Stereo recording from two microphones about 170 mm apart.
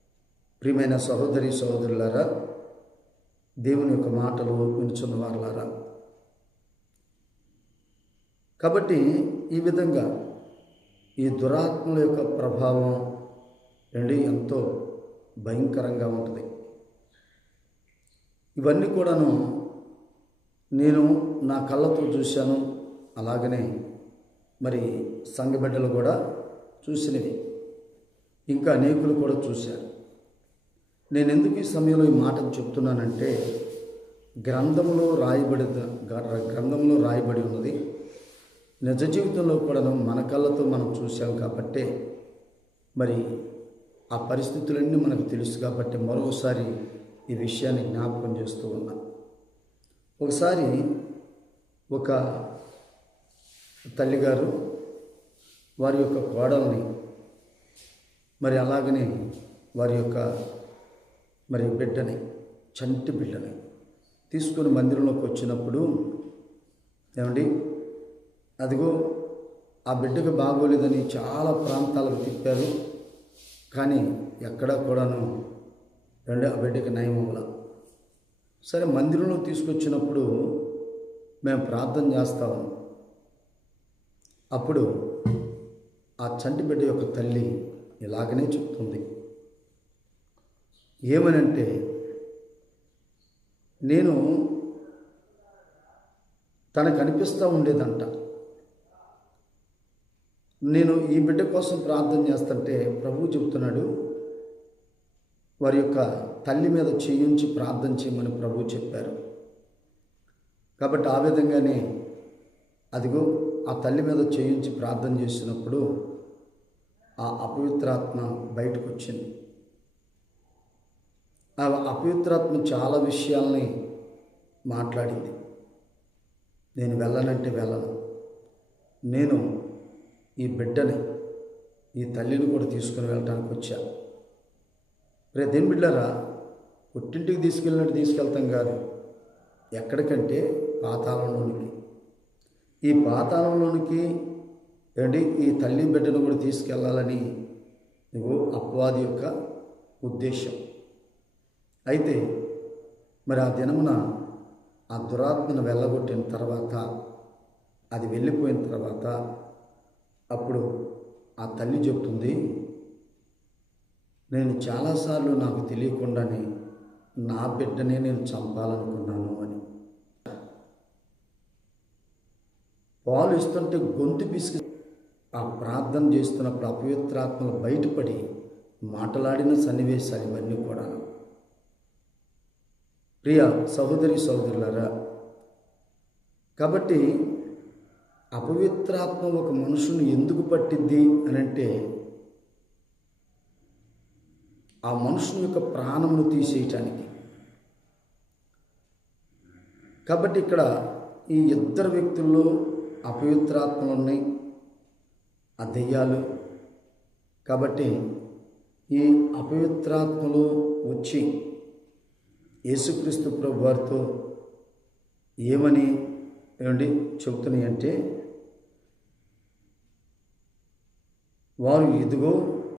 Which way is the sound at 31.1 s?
5° left (ahead or behind).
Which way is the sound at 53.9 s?
Centre (ahead or behind).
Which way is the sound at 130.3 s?
Centre (ahead or behind).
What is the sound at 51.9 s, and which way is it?
A man's voice, 5° left (ahead or behind).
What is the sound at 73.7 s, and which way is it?
A man's voice, centre (ahead or behind).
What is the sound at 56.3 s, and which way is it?
A man's voice, centre (ahead or behind).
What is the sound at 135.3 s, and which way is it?
A man's voice, centre (ahead or behind).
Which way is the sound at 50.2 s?
Centre (ahead or behind).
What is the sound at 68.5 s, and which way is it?
A man's voice, centre (ahead or behind).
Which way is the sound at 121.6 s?
Centre (ahead or behind).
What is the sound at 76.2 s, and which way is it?
A man's voice, centre (ahead or behind).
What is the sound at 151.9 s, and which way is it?
A man's voice, centre (ahead or behind).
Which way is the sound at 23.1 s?
Centre (ahead or behind).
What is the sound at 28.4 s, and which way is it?
A man's voice, 5° left (ahead or behind).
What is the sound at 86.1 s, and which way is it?
A man's voice, centre (ahead or behind).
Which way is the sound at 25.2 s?
Centre (ahead or behind).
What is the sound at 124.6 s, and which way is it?
A man's voice, centre (ahead or behind).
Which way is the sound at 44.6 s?
Centre (ahead or behind).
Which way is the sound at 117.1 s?
Centre (ahead or behind).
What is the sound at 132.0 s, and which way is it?
A man's voice, centre (ahead or behind).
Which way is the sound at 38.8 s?
Centre (ahead or behind).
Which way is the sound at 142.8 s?
Centre (ahead or behind).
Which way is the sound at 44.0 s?
Centre (ahead or behind).